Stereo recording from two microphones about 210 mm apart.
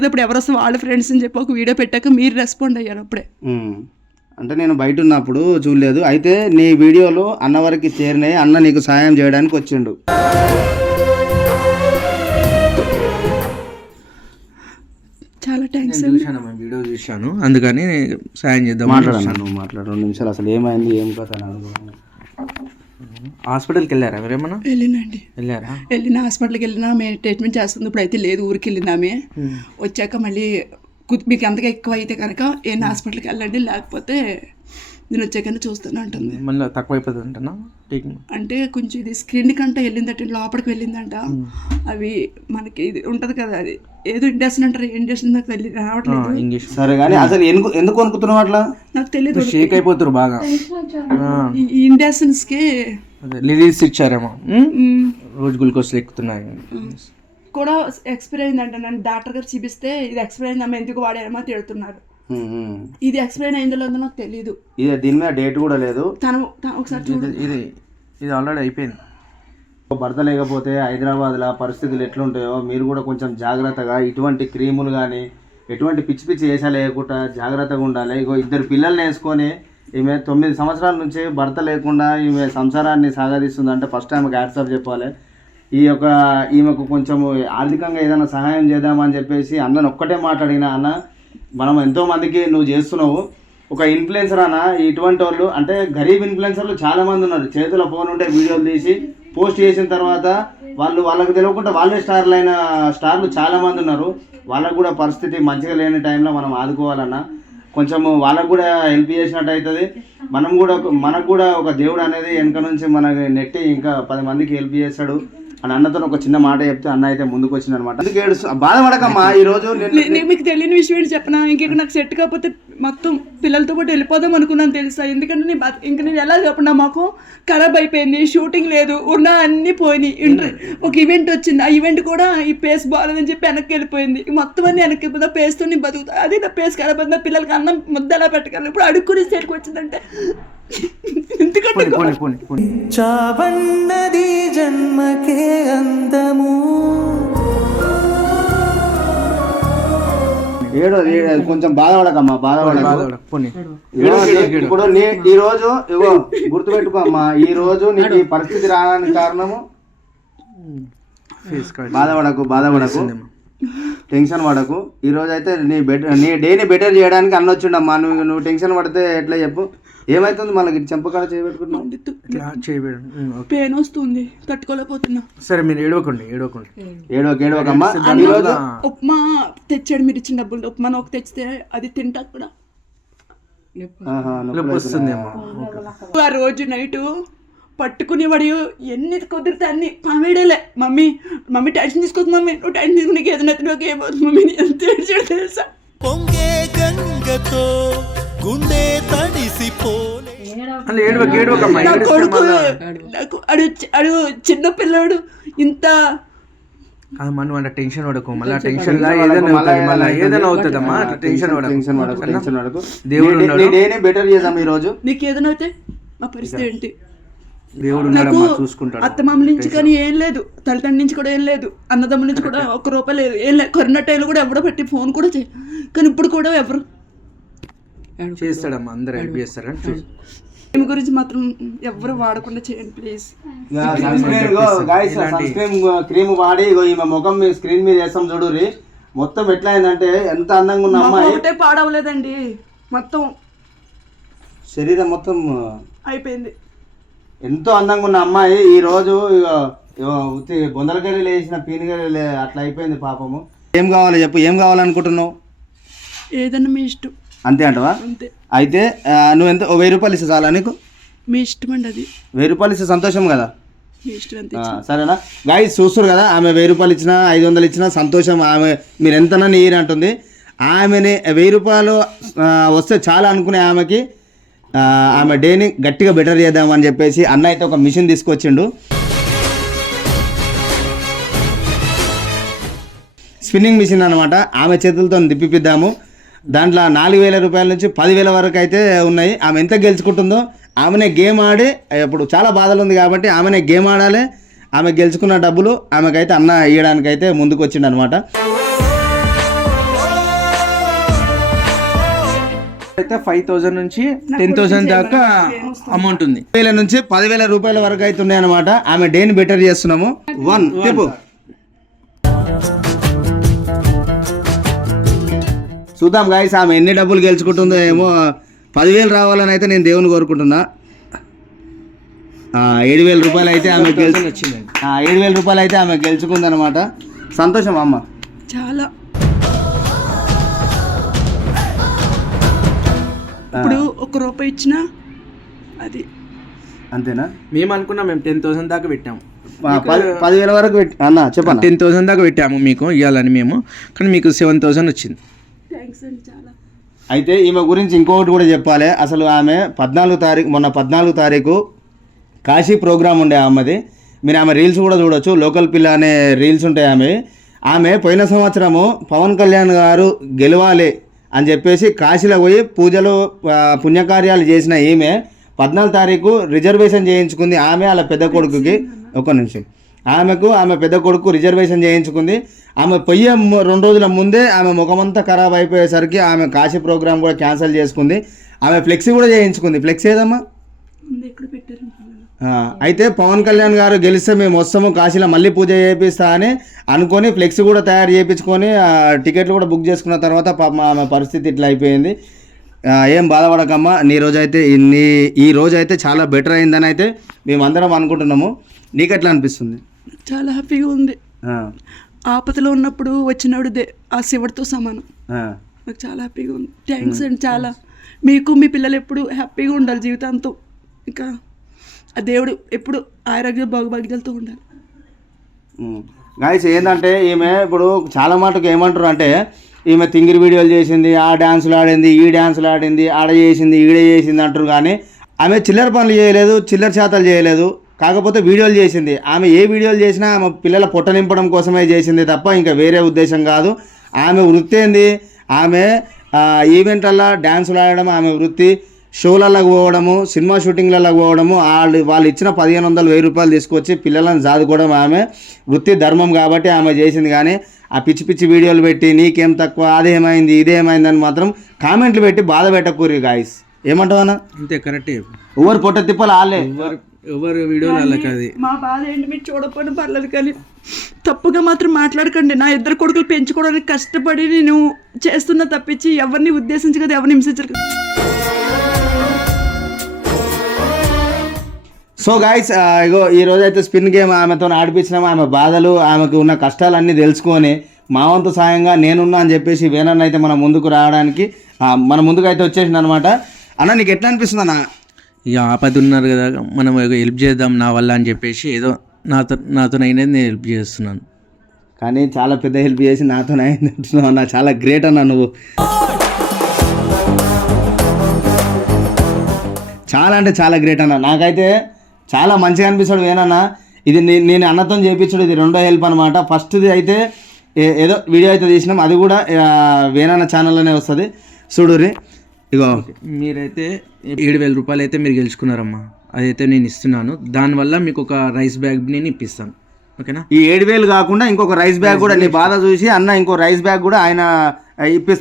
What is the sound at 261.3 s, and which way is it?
A man's voice, 60° right (ahead or behind).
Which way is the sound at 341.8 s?
55° right (ahead or behind).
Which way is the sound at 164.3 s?
10° right (ahead or behind).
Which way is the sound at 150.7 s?
35° right (ahead or behind).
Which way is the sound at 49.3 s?
20° right (ahead or behind).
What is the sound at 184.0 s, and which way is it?
A man's voice, 20° right (ahead or behind).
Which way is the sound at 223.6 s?
50° right (ahead or behind).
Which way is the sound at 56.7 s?
50° right (ahead or behind).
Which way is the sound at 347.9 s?
25° right (ahead or behind).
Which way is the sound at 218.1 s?
60° right (ahead or behind).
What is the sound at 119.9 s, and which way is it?
Speech, 55° right (ahead or behind).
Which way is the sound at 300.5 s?
Centre (ahead or behind).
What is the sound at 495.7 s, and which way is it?
Music, centre (ahead or behind).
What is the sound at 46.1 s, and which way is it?
Speech, 15° right (ahead or behind).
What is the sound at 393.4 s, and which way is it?
A man's voice, 25° right (ahead or behind).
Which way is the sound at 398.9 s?
50° right (ahead or behind).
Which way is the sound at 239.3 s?
20° right (ahead or behind).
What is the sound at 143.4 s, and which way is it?
Music, centre (ahead or behind).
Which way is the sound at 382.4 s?
45° right (ahead or behind).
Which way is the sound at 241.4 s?
60° right (ahead or behind).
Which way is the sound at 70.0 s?
15° right (ahead or behind).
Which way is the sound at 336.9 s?
20° left (ahead or behind).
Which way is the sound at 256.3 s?
60° right (ahead or behind).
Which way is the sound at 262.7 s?
Centre (ahead or behind).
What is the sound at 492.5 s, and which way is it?
Speech, 40° right (ahead or behind).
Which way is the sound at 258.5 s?
20° right (ahead or behind).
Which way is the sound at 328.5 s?
55° right (ahead or behind).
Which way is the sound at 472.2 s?
50° right (ahead or behind).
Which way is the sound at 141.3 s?
60° right (ahead or behind).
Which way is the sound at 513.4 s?
30° right (ahead or behind).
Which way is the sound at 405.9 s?
50° right (ahead or behind).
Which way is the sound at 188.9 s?
45° right (ahead or behind).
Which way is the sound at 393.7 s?
45° right (ahead or behind).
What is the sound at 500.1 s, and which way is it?
Speech, 40° right (ahead or behind).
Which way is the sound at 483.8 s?
50° right (ahead or behind).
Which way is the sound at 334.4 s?
55° right (ahead or behind).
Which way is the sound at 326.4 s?
30° right (ahead or behind).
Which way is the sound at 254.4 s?
45° right (ahead or behind).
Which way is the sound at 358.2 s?
40° right (ahead or behind).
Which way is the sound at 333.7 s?
55° right (ahead or behind).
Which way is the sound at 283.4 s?
45° right (ahead or behind).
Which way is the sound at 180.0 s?
50° right (ahead or behind).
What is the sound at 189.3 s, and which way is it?
Speech, 60° right (ahead or behind).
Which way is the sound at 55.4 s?
30° right (ahead or behind).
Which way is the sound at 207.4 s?
5° right (ahead or behind).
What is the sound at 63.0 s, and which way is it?
Speech, 45° right (ahead or behind).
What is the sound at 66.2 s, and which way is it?
Speech, 55° right (ahead or behind).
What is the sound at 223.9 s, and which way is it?
A woman's voice, 70° right (ahead or behind).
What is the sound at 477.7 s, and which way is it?
A man's voice, 35° right (ahead or behind).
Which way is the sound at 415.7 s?
15° left (ahead or behind).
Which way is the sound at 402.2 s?
55° right (ahead or behind).